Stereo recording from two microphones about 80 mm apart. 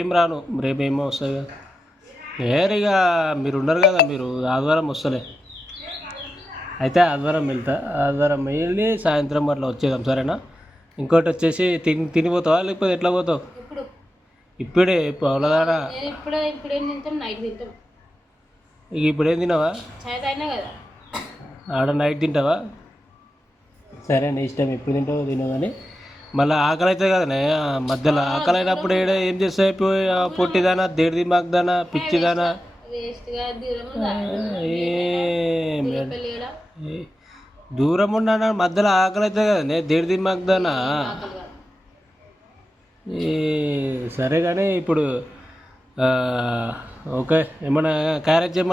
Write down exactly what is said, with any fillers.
ఏం రాను రేపేమో వస్తుంది కదా వేరేగా మీరు ఉన్నారు కదా మీరు ఆదివారం వస్తలే అయితే ఆదివారం వెళ్తా ఆదివారం వెళ్ళి సాయంత్రం అట్లా వచ్చేద్దాం సరేనా ఇంకోటి వచ్చేసి తిని తినిపోతావా లేకపోతే ఎట్లా పోతావు ఇప్పుడే పొలదానా ఇక ఇప్పుడేం తిన్నావా ఆడ నైట్ తింటావా సరే నీ ఇష్టం ఎప్పుడు తింటావో తినవు కానీ మళ్ళీ ఆకలి అవుతుంది కదనే మధ్యలో ఆకలి అయినప్పుడు ఏడ ఏం చేస్తాయి పొట్టిదానా దేడి దిమాగ్దానా పిచ్చిదానా దూరం ఉన్నా మధ్యలో ఆకలి అవుతుంది కదనే దేడి దిమాగ్దానా సరే కానీ ఇప్పుడు ఓకే ఏమన్నా క్యారెట్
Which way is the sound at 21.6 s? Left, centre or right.
Centre.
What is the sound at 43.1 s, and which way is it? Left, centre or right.
Mantra, centre.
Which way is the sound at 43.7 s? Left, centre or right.
Right.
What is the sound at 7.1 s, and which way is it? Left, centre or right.
Speech, centre.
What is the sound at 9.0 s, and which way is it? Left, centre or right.
Speech, centre.